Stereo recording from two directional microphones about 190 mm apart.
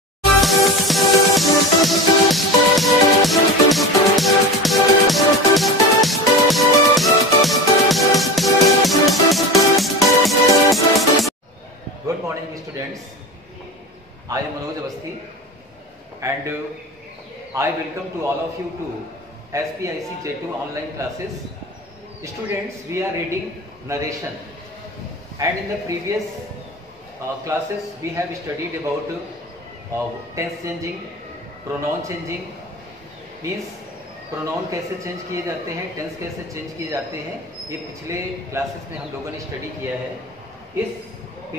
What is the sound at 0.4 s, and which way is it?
Music, centre (ahead or behind).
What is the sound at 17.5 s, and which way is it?
A man's voice, 15° right (ahead or behind).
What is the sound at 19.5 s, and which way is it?
A man's voice, 15° right (ahead or behind).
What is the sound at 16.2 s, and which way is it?
A man's voice, 15° right (ahead or behind).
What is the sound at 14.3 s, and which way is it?
A man's voice, 20° right (ahead or behind).